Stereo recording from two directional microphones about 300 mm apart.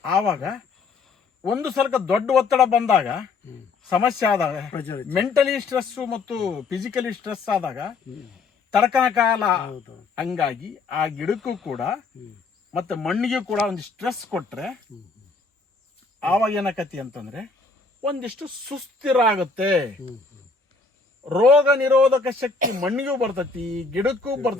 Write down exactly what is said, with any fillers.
ಆವಾಗ ಒಂದು ಸಲ ದೊಡ್ಡ ಒತ್ತಡ ಬಂದಾಗ ಸಮಸ್ಯೆ ಆದಾಗ ಮೆಂಟಲಿ ಸ್ಟ್ರೆಸ್ ಮತ್ತು ಫಿಸಿಕಲಿ ಸ್ಟ್ರೆಸ್ ಆದಾಗ ತಡಕನಕಾಲ. ಹಂಗಾಗಿ ಆ ಗಿಡಕ್ಕೂ ಕೂಡ ಮತ್ತೆ ಮಣ್ಣಿಗೂ ಕೂಡ ಒಂದು ಸ್ಟ್ರೆಸ್ ಕೊಟ್ರೆ ಆವಾಗ ಏನಕತಿ ಅಂತಂದ್ರೆ ಒಂದಿಷ್ಟು ಸುಸ್ಥಿರ ಆಗುತ್ತೆ. ರೋಗ ನಿರೋಧಕ ಶಕ್ತಿ ಮಣ್ಣಿಗೂ ಬರ್ತತಿ, ಗಿಡಕ್ಕೂ ಬರ್ತತಿ.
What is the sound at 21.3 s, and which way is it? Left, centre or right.
Speech, centre.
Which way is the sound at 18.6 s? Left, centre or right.
Centre.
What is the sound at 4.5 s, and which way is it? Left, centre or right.
Speech, centre.